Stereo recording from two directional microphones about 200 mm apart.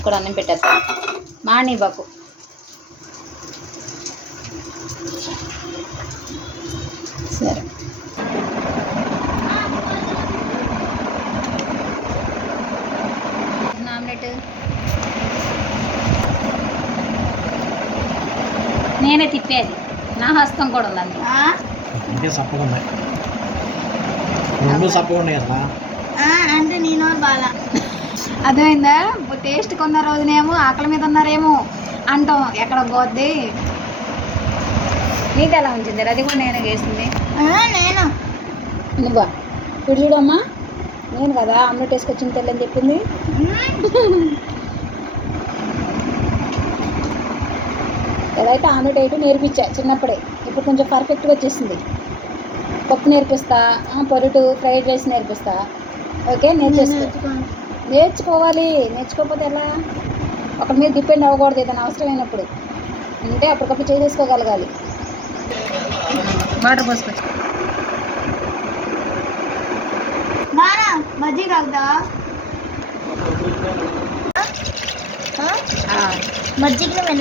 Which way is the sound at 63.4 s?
20° right (ahead or behind).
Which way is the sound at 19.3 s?
Centre (ahead or behind).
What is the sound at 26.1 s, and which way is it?
Child singing, 35° right (ahead or behind).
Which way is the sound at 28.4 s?
Centre (ahead or behind).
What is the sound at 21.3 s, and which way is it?
Speech, 35° right (ahead or behind).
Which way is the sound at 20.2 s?
Centre (ahead or behind).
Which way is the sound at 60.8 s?
20° right (ahead or behind).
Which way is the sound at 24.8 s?
40° right (ahead or behind).